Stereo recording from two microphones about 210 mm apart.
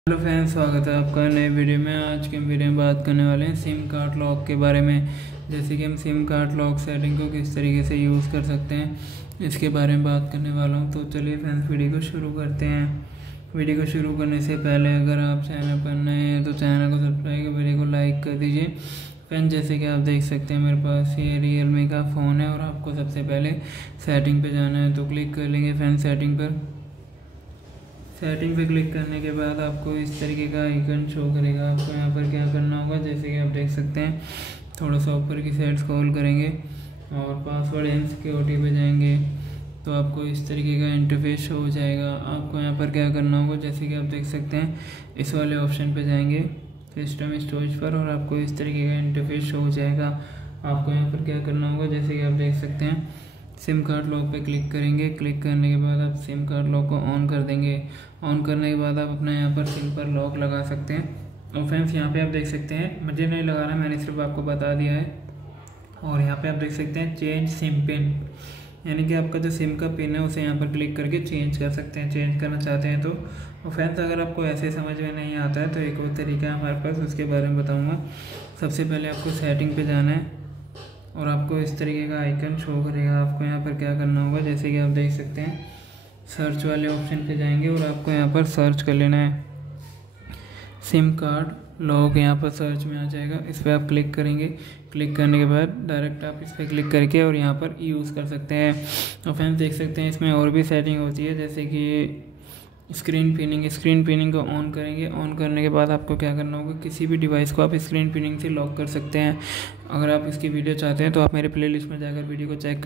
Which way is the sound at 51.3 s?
55° right (ahead or behind).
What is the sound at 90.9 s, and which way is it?
Speech, 55° right (ahead or behind).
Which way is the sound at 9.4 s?
50° right (ahead or behind).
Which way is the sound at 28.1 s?
55° right (ahead or behind).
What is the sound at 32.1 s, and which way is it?
Speech, 55° right (ahead or behind).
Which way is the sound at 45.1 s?
55° right (ahead or behind).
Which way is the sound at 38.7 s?
55° right (ahead or behind).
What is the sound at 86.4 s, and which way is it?
Speech, 55° right (ahead or behind).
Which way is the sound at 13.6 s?
50° right (ahead or behind).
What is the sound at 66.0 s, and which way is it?
A man's voice, 55° right (ahead or behind).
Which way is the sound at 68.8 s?
55° right (ahead or behind).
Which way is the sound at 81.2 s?
55° right (ahead or behind).